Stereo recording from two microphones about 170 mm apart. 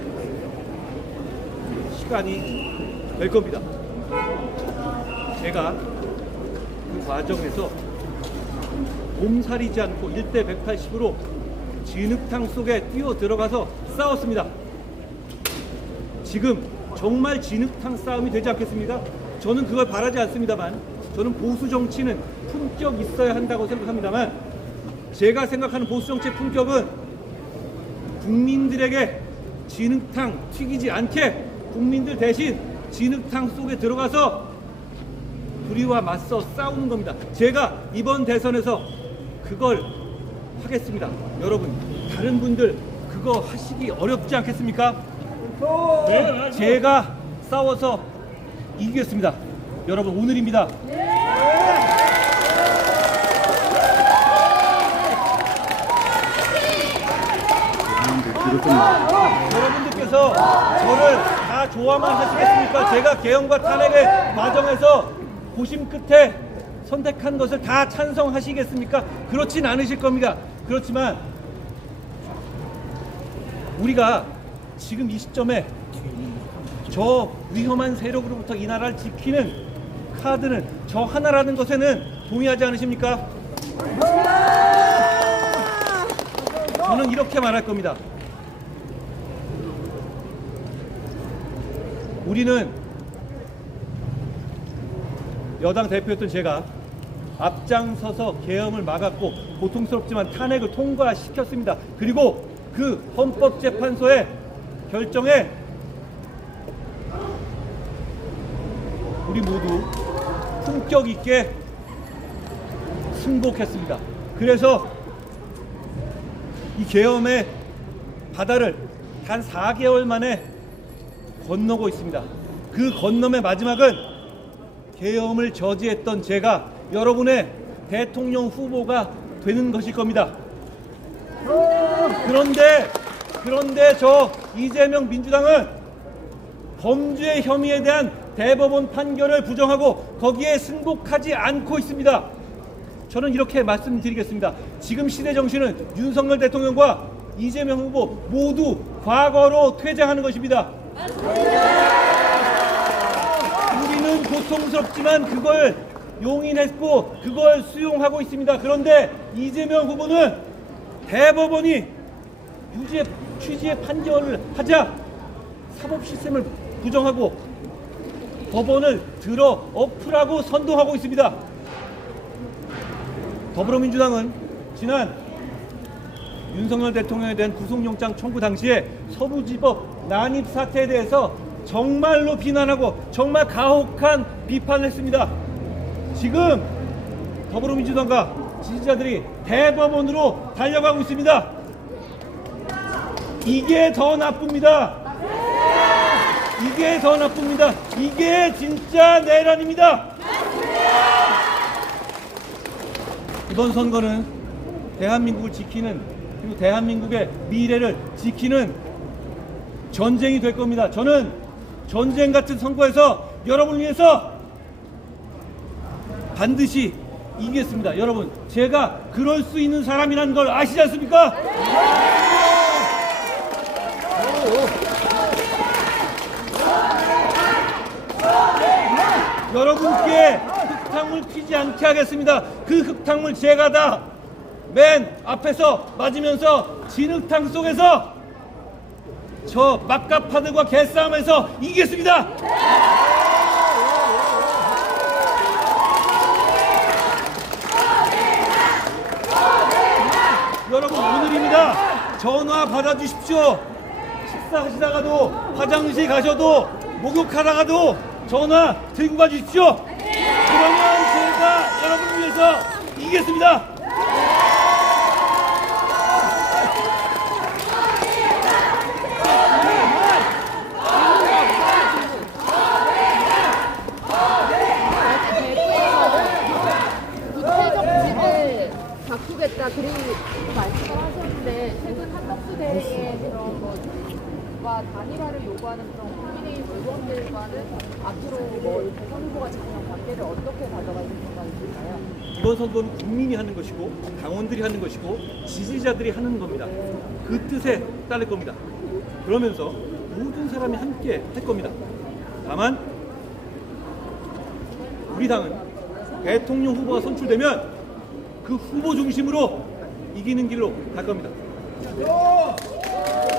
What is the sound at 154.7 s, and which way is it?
A man's voice, 5° right (ahead or behind).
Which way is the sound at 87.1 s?
5° right (ahead or behind).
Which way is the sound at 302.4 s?
Centre (ahead or behind).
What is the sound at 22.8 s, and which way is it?
A man's voice, 5° right (ahead or behind).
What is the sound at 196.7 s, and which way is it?
Speech, 5° right (ahead or behind).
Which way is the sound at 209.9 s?
Centre (ahead or behind).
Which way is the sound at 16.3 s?
Centre (ahead or behind).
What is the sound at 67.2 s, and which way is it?
A man's voice, 5° right (ahead or behind).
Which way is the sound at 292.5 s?
Centre (ahead or behind).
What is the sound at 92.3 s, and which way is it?
A man's voice, 5° right (ahead or behind).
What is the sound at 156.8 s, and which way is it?
A man's voice, 5° right (ahead or behind).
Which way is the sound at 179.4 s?
5° right (ahead or behind).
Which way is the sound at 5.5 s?
Centre (ahead or behind).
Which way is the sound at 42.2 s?
5° right (ahead or behind).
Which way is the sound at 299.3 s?
Centre (ahead or behind).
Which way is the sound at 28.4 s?
Centre (ahead or behind).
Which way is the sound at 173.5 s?
5° right (ahead or behind).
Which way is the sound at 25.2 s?
Centre (ahead or behind).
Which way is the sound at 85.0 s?
25° right (ahead or behind).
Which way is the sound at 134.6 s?
5° right (ahead or behind).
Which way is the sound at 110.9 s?
5° right (ahead or behind).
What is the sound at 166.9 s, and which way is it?
A man's voice, 5° right (ahead or behind).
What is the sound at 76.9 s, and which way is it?
A man's voice, 5° right (ahead or behind).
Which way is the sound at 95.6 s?
5° right (ahead or behind).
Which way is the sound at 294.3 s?
Centre (ahead or behind).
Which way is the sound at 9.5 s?
Centre (ahead or behind).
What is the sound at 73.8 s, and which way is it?
A man's voice, centre (ahead or behind).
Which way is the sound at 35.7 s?
Centre (ahead or behind).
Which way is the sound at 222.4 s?
20° right (ahead or behind).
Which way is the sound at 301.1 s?
Centre (ahead or behind).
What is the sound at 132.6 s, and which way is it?
A man's voice, centre (ahead or behind).